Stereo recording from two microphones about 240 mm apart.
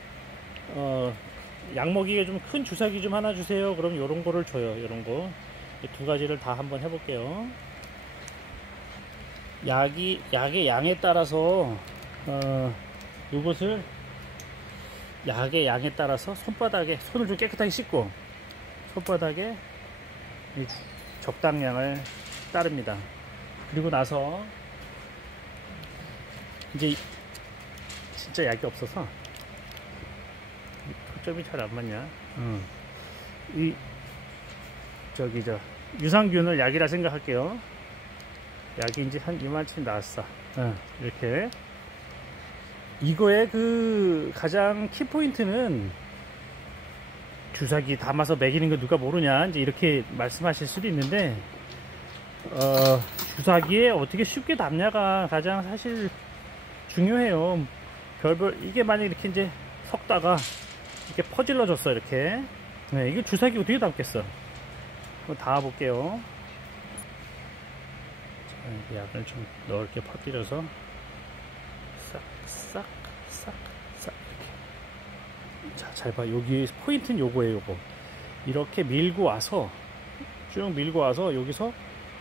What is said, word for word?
어, 약 먹이가 좀 큰 주사기 좀 하나 주세요. 그럼 요런 거를 줘요. 요런 거. 두 가지를 다 한번 해볼게요. 약이, 약의 양에 따라서, 어, 요것을, 약의 양에 따라서 손바닥에, 손을 좀 깨끗하게 씻고, 손바닥에 적당량을 따릅니다. 그리고 나서, 이제, 진짜 약이 없어서, 초점이 잘 안 맞냐? 음. 이, 저기, 저, 유산균을 약이라 생각할게요. 약이 이제 한 이만큼 나왔어. 어, 이렇게. 이거의 그 가장 키포인트는 주사기 담아서 먹이는 거 누가 모르냐 이제 이렇게 말씀하실 수도 있는데, 어, 주사기에 어떻게 쉽게 담냐가 가장 사실 중요해요. 별별, 이게 만약 이렇게 이제 섞다가 이렇게 퍼질러 줬어, 이렇게. 네, 이게 주사기 어떻게 담겠어? 한번 닿아볼게요. 자, 약을 좀 넓게 퍼뜨려서 싹, 싹, 싹, 싹, 이렇게. 자, 잘 봐. 여기 포인트는 요거예요, 요거. 이렇게 밀고 와서, 쭉 밀고 와서, 여기서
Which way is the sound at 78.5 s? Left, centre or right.
Centre.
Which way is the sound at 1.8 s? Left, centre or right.
Centre.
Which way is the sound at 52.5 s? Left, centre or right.
Centre.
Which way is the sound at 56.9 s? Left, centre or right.
Centre.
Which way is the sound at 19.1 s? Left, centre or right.
Centre.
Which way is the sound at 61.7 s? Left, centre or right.
Centre.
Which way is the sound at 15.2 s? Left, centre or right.
Centre.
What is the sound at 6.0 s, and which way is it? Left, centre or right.
Speech, centre.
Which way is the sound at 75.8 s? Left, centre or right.
Centre.